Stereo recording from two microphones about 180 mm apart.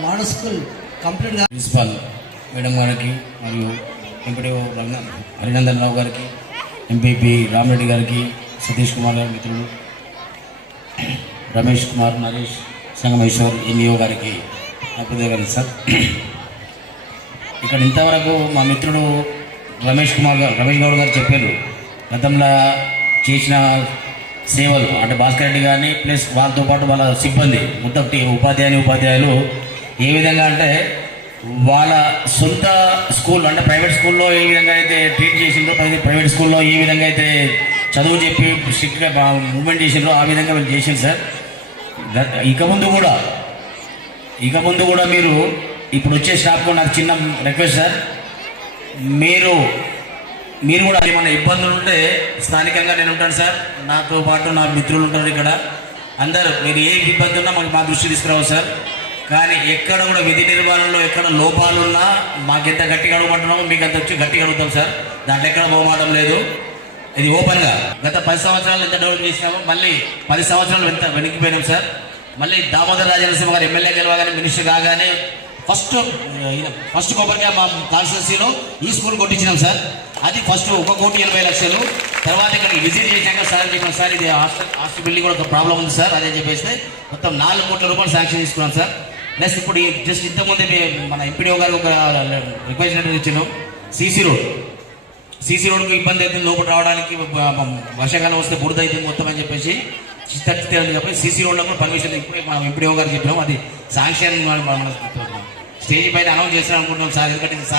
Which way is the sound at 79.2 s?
60° right (ahead or behind).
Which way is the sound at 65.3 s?
60° right (ahead or behind).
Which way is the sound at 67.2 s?
60° right (ahead or behind).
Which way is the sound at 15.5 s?
60° right (ahead or behind).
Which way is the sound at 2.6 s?
65° right (ahead or behind).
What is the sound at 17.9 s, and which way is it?
A man's voice, 60° right (ahead or behind).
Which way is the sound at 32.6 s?
55° right (ahead or behind).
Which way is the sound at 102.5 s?
60° right (ahead or behind).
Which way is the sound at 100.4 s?
65° right (ahead or behind).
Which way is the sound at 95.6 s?
60° right (ahead or behind).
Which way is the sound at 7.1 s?
55° right (ahead or behind).